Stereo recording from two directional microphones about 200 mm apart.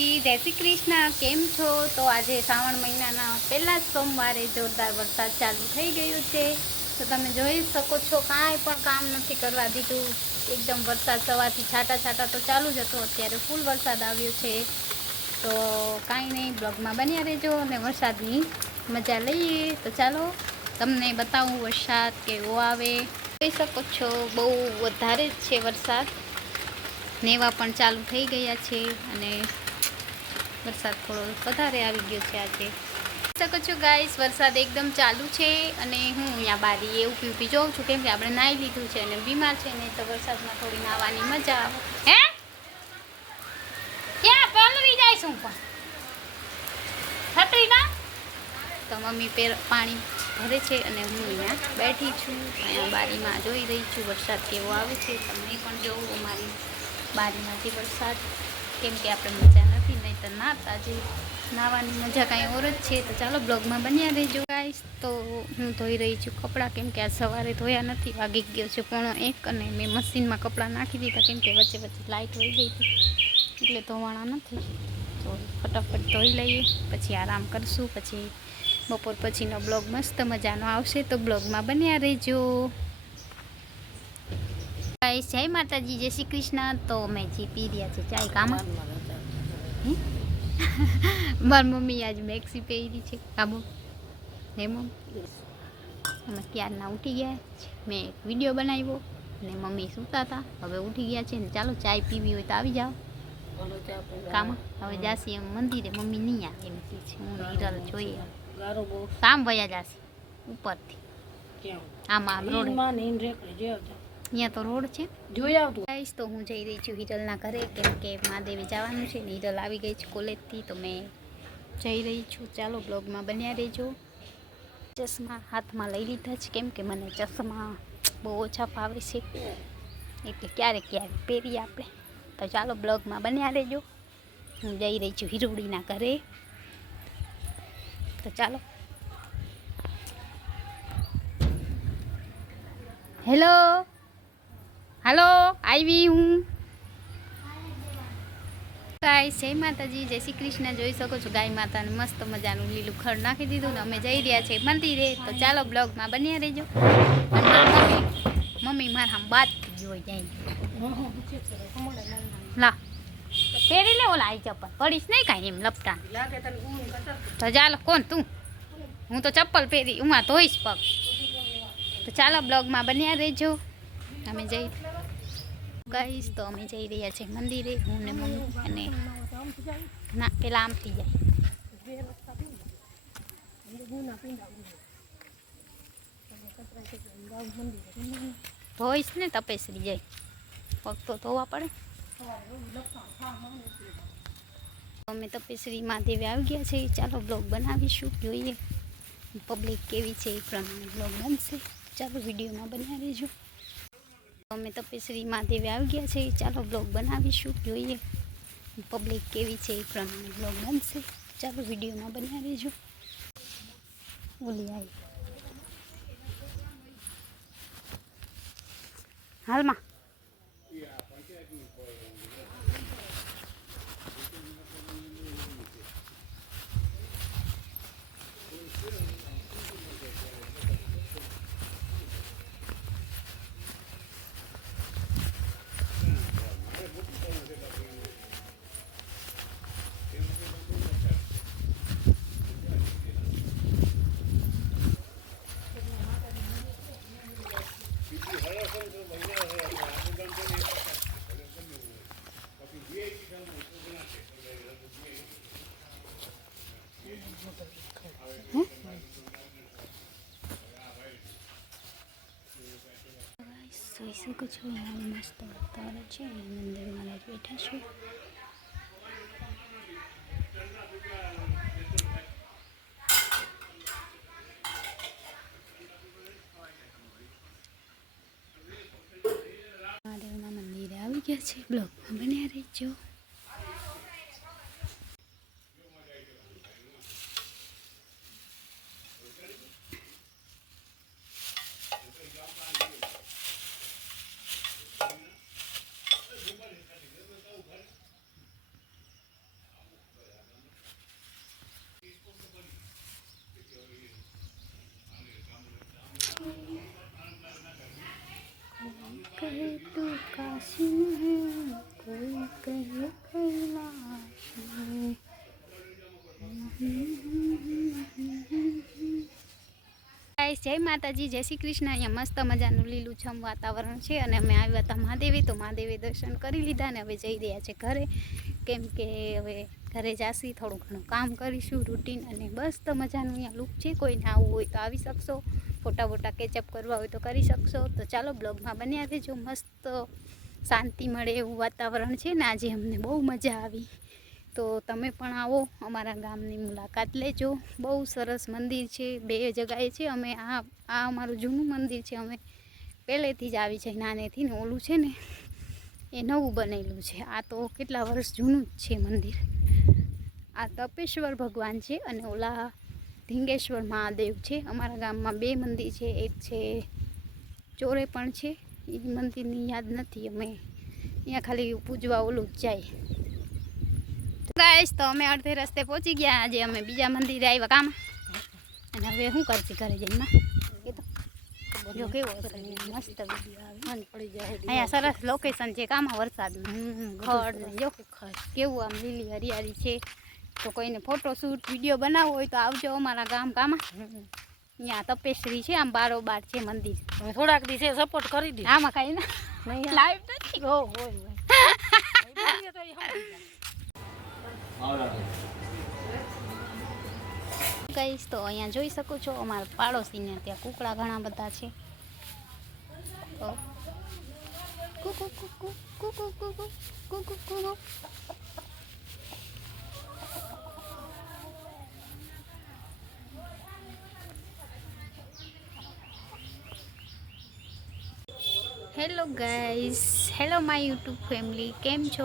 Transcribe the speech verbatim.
જય શ્રી કૃષ્ણ, કેમ છો? તો આજે શ્રાવણ મહિનાના પહેલા જ સોમવારે જોરદાર વરસાદ ચાલુ થઈ ગયો છે. તો તમે જોઈ શકો છો, કાંઈ પણ કામ નથી કરવા દીધું. એકદમ વરસાદ સવારથી છાંટા છાંટા તો ચાલુ જ હતો, અત્યારે ફૂલ વરસાદ આવ્યો છે. તો કાંઈ નહીં, બ્લોગમાં બન્યા રહેજો અને વરસાદની મજા લઈએ. તો ચાલો તમને બતાવું વરસાદ કેવો આવે. જોઈ શકો છો, બહુ વધારે જ છે વરસાદ. નેવા પણ ચાલુ થઈ ગયા છે અને વરસાદ થોડો વધારે આવી ગયો છે આજે. જોઈ શકો છો ગાઈસ, વરસાદ એકદમ ચાલુ છે અને હું અહીંયા બારીએ ઊભી ઊભી જોઉં છું, કેમ કે આપણે નાહી લીધું છે અને બીમાર છે ને, તો વરસાદમાં થોડી નાહવાની મજા આવે. હે ક્યાં પલળી જાય છું પણ છત્રી ના. તો મમ્મી પેર પાણી ભરે છે અને હું અહીંયા બેઠી છું. અહીંયા બારીમાં જોઈ રહી છું વરસાદ કેવો આવે છે. તમને પણ જોવું અમારી બારીમાંથી વરસાદ, કેમ કે આપણે મજા નથી, નહીં તો નાતા જે નાહવાની મજા કાંઈ ઓર જ છે. તો ચાલો બ્લોગમાં બન્યા રહેજો ગાઈસ. તો હું ધોઈ રહી છું કપડાં, કેમ કે આ સવારે ધોયા નથી. વાગી ગયો છે પોણો એક અને મેં મશીનમાં કપડાં નાખી દીધા, કેમ કે વચ્ચે વચ્ચે લાઇટ હોઈ ગઈ હતી એટલે ધોવાણા નથી. તો ફટાફટ ધોઈ લઈએ, પછી આરામ કરશું. પછી બપોર પછીનો બ્લોગ મસ્ત મજાનો આવશે, તો બ્લોગમાં બન્યા રહેજો ગાઈસ. જય માતાજી, જય શ્રી કૃષ્ણ. તો મેં જી પી રહ્યા છે ચાય. કામ મારી મમ્મી આજ મેક્સી પહેરી છે. કાબુ હે મમ્મી, અમે ક્યારના ઉઠી ગયા. મેં એક વિડીયો બનાવ્યો અને મમ્મી સૂતા હતા, હવે ઉઠી ગયા છે ને. ચાલો ચાય પીવી હોય તો આવી જાઓ. કામ હવે જાસી એમ મંદિરે, મમ્મી નહીં આવે એમ કે છે. હું હિરલ જોઈએ કામ ભયા જાસી ઉપરથી. આમાં રોડ અહીંયા તો રોડ છે, જોઈ આવતું ગાઈસ. તો હું જઈ રહી છું હિરલના ઘરે, કેમ કે મહાદેવે જવાનું છે ને. હિરલ આવી ગઈ છે કોલેજથી, તો મેં જઈ રહી છું. ચાલો બ્લોગમાં બન્યા રહેજો. ચશ્મા હાથમાં લઈ લીધા છે, કેમ કે મને ચશ્મા બહુ ઓછા ફાવે છે, એટલે ક્યારેક ક્યારેક પહેરીએ આપણે. તો ચાલો બ્લોગમાં બન્યા રહેજો. હું જઈ રહી છું હિરુડીના ઘરે. તો ચાલો. હેલો હાલો, આવી હું ગાય. જય માતાજી, જય શ્રી કૃષ્ણ. જોઈ શકો છો ગાય માતાને મસ્ત મજાનું લીલું ખડ નાખી દીધું ને અમે જઈ રહ્યા છે મંદિરે. તો ચાલો બ્લોગમાં બન્યા રહેજો. મમ્મી મમ્મી મારા આમ બાત જોઈ જાય. લા પહેરી લે ઓલા આઈ ચપ્પલ, પડીશ નહીં કાંઈ એમ લપટા. તો ચાલો. કોણ તું? હું તો ચપ્પલ પહેરી ઉમાં ધોઈશ પગ. તો ચાલો બ્લોગમાં બન્યા રહેજો. અમે જઈ ગાઈશ, તો અમે જઈ રહ્યા છીએ મંદિરે, હું ને મમ્મી. અને ના પેલા આમ થઈ જાય. ધોઈશ ને તપેસરી જાય, પગ તો ધોવા પડે. અમે તપેસરી મહાદેવે આવી ગયા છે. ચાલો બ્લોગ બનાવીશું, જોઈએ પબ્લિક કેવી છે એ પ્રમાણે બ્લોગ બનશે. ચાલો વિડીયોમાં બન્યા રહેજો. અમે તપેસરી મહાદેવે આવી ગયા છે. ચાલો બ્લોગ બનાવીશું, જોઈએ પબ્લિક કેવી છે એ પ્રમાણે બ્લોગ બનશે. ચાલો વિડીયોમાં બન્યા રહેજો. ઓલી આવી હાલમાં જોઈ શકો છો અહીંયા મસ્ત વાતાવરણ છે. મંદિરમાં જ બેઠા છું. મહાદેવના મંદિરે આવી ગયા છે. બ્લોગમાં બન્યા રહેજો. कहे तो काशी में है, कोई कहे कैलाश में. જય માતાજી, જય શ્રી કૃષ્ણ. અહીંયા મસ્ત મજાનું લીલુંછમ વાતાવરણ છે અને અમે આવ્યા હતા મહાદેવી. તો મહાદેવી દર્શન કરી લીધા અને હવે જઈ રહ્યા છે ઘરે, કેમ કે હવે ઘરે જાસી થોડું ઘણું કામ કરીશું રૂટીન. અને બસ તો મજાનું અહીંયા લુક છે. કોઈને આવવું હોય તો આવી શકશો, ફોટા બોટા કેચઅપ કરવા હોય તો કરી શકશો. તો ચાલો બ્લોગમાં બન્યા રહેજો. મસ્ત શાંતિ મળે એવું વાતાવરણ છે ને આજે અમને બહુ મજા આવી. તો તમે પણ આવો, અમારા ગામની મુલાકાત લેજો. બહુ સરસ મંદિર છે. બે જગાએ છે. અમે આ આ અમારું જૂનું મંદિર છે. અમે પહેલેથી જ આવી છે નાનેથી ને. ઓલું છે ને એ નવું બનેલું છે. આ તો કેટલા વર્ષ જૂનું જ છે મંદિર. આ તપેશ્વર ભગવાન છે અને ઓલા ધીંગેશ્વર મહાદેવ છે. અમારા ગામમાં બે મંદિર છે. એક છે ચોરે પણ છે, એ મંદિરની યાદ નથી. અમે અહીંયા ખાલી પૂજવા ઓલું જ જાય. ગાઈસ તો અમે અડધે રસ્તે પહોંચી ગયા. આજે અમે બીજા મંદિરે આવ્યા કામ. અને હવે શું કરતી ઘરે જઈને એ તો જો કેવો મસ્ત વિડીયો આવે પડી જાય. અહીંયા સરસ લોકેશન છે કામાં વરસાદનું. ખડ ને જો કેવું આમ લીલી હરિયાળી છે. તો કોઈને ફોટોશૂટ વિડીયો બનાવવો હોય તો આવજો અમારા ગામ કામાં. અહીંયા તપેશ્વરી છે, આમ બારોબાર છે મંદિર. થોડાક દિવસે સપોર્ટ કરી દી. આમાં કાંઈ ના લાઈવ નથી. હો હોય ગાઈસ તો અહીંયા જોઈ શકો છો અમારા પાડોશીને ત્યાં કૂકડા ઘણા બધા છે. તો કુકુ કુકુ કુકુ કુકુ કુકુ કુકુ hello guys, hello my YouTube family, કેમ છો?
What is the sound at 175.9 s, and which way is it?
Speech, 5° left (ahead or behind).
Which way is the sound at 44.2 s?
5° left (ahead or behind).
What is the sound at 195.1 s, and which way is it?
Speech, 5° left (ahead or behind).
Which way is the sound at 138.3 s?
Centre (ahead or behind).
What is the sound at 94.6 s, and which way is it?
A woman's voice, centre (ahead or behind).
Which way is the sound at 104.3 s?
5° right (ahead or behind).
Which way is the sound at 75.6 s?
10° left (ahead or behind).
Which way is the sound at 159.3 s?
5° left (ahead or behind).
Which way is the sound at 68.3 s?
10° left (ahead or behind).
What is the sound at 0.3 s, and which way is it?
Speech, 5° left (ahead or behind).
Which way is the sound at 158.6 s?
Centre (ahead or behind).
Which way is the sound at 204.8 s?
5° left (ahead or behind).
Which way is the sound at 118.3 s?
5° right (ahead or behind).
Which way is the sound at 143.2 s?
15° right (ahead or behind).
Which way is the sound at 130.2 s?
5° left (ahead or behind).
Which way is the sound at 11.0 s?
Centre (ahead or behind).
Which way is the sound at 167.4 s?
Centre (ahead or behind).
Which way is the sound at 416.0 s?
10° right (ahead or behind).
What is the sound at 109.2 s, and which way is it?
A woman's voice, 5° left (ahead or behind).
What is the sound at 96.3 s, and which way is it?
A woman's voice, 5° right (ahead or behind).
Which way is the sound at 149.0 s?
Centre (ahead or behind).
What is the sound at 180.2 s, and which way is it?
Speech, centre (ahead or behind).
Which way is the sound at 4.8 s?
5° left (ahead or behind).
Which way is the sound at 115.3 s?
25° left (ahead or behind).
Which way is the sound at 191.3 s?
5° left (ahead or behind).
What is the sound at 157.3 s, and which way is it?
Music, 30° right (ahead or behind).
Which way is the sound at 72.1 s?
15° left (ahead or behind).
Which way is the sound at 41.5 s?
Centre (ahead or behind).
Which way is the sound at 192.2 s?
35° left (ahead or behind).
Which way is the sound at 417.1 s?
5° left (ahead or behind).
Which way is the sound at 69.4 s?
Centre (ahead or behind).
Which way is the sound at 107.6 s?
Centre (ahead or behind).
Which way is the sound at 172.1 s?
10° left (ahead or behind).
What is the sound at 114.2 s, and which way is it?
A woman's voice, centre (ahead or behind).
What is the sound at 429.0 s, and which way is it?
A woman's voice, 5° right (ahead or behind).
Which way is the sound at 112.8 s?
35° left (ahead or behind).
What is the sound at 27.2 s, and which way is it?
Speech, centre (ahead or behind).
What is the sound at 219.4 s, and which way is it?
Speech, 5° left (ahead or behind).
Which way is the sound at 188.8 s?
Centre (ahead or behind).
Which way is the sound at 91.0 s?
Centre (ahead or behind).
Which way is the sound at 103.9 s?
15° left (ahead or behind).